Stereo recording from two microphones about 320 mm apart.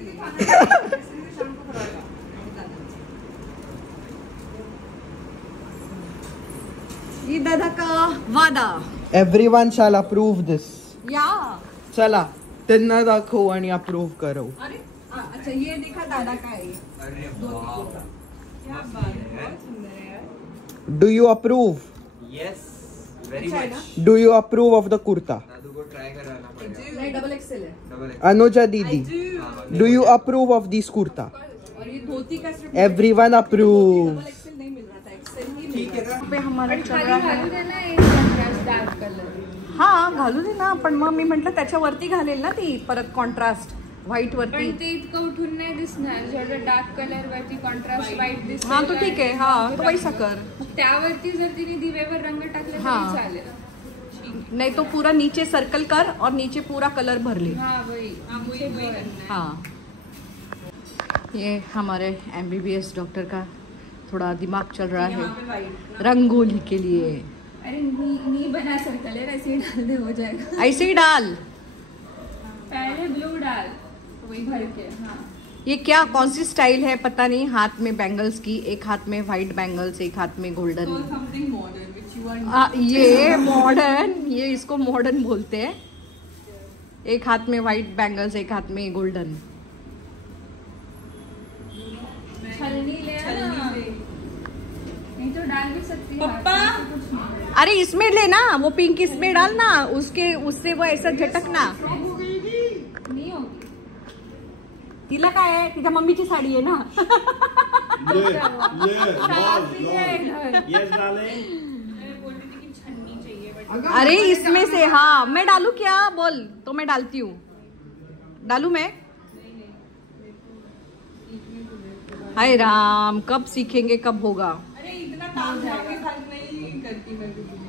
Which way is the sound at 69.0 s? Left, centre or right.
Centre.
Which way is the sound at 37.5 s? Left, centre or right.
Right.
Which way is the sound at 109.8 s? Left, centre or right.
Left.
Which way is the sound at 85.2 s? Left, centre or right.
Centre.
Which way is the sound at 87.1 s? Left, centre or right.
Centre.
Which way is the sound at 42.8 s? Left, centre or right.
Centre.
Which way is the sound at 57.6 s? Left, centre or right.
Right.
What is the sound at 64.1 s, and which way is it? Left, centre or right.
A woman's voice, centre.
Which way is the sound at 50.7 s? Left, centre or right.
Right.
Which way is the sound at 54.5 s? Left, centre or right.
Centre.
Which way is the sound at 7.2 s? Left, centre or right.
Centre.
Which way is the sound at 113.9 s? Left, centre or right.
Centre.